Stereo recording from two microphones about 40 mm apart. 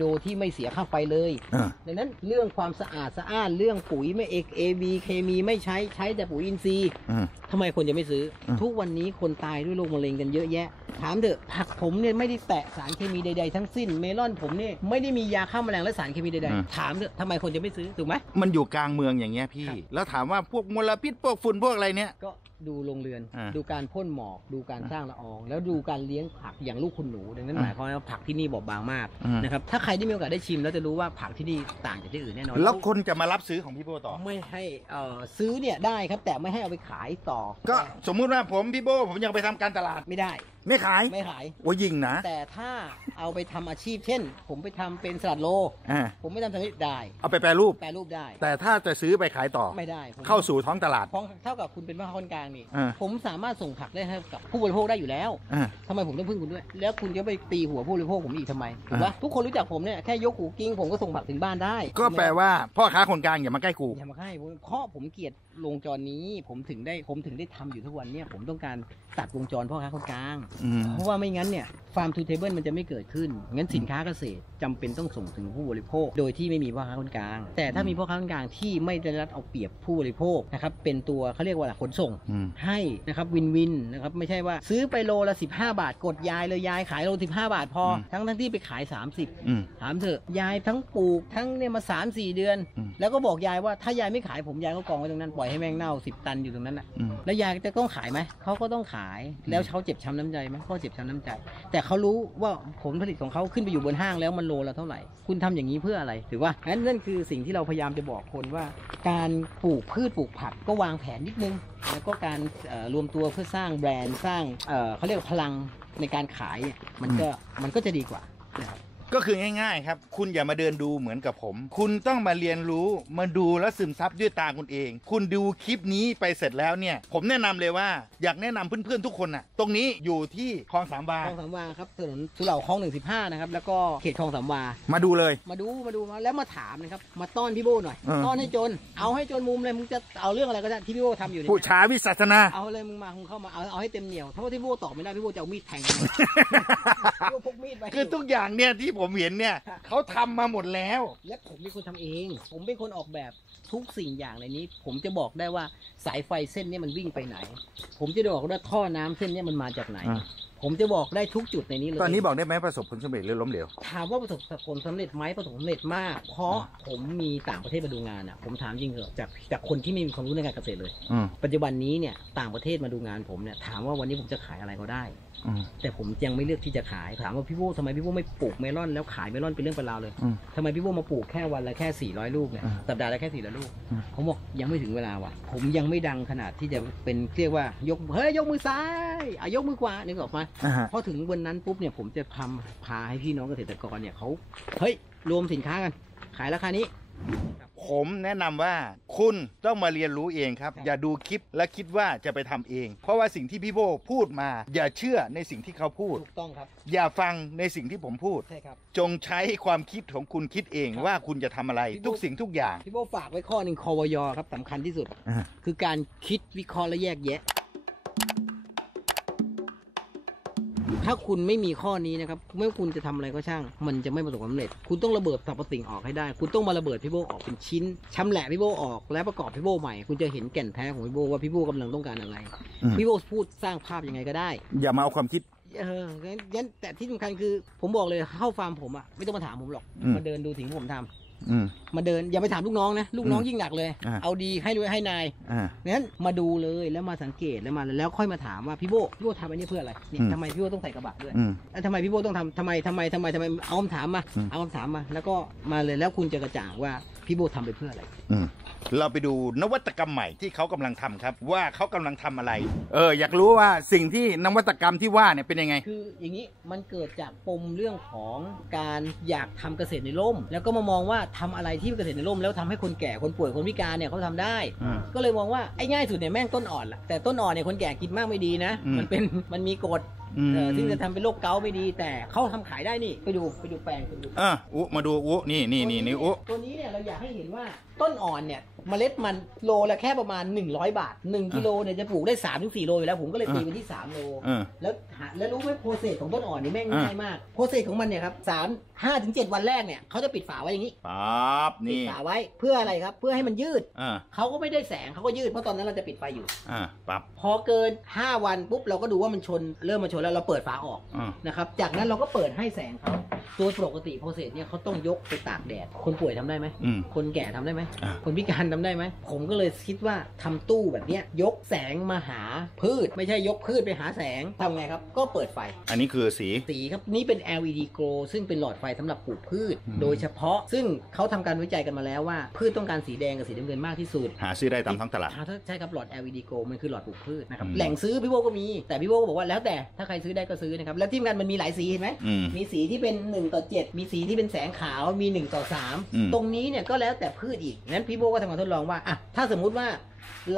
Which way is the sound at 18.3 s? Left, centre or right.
Centre.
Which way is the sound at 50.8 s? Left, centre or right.
Right.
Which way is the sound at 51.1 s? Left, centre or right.
Centre.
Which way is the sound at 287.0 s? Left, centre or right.
Centre.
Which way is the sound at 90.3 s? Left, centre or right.
Right.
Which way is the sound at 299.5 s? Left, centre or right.
Right.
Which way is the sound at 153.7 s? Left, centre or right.
Centre.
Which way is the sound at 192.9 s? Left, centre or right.
Centre.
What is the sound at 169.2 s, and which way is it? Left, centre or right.
Speech, centre.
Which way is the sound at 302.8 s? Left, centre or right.
Right.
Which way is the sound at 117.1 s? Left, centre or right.
Centre.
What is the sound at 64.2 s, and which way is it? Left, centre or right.
Speech, centre.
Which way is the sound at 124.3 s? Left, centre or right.
Centre.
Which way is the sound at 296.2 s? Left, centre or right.
Centre.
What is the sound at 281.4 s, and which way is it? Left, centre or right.
Speech, left.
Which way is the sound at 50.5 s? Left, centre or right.
Right.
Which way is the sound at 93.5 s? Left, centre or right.
Centre.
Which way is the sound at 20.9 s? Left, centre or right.
Centre.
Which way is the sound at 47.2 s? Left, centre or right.
Right.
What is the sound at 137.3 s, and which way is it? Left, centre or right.
Speech, right.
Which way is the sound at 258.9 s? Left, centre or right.
Centre.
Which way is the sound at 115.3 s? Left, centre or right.
Centre.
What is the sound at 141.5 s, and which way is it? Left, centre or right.
Speech, right.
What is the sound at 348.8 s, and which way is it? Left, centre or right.
Speech, centre.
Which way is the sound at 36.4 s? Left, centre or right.
Centre.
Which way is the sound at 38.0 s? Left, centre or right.
Right.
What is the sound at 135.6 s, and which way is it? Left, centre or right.
Speech, centre.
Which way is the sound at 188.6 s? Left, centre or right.
Centre.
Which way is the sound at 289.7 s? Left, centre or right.
Centre.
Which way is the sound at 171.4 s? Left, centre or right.
Centre.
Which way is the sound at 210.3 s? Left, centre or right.
Centre.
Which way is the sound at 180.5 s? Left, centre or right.
Centre.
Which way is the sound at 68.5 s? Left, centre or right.
Centre.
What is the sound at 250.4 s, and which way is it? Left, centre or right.
Speech, centre.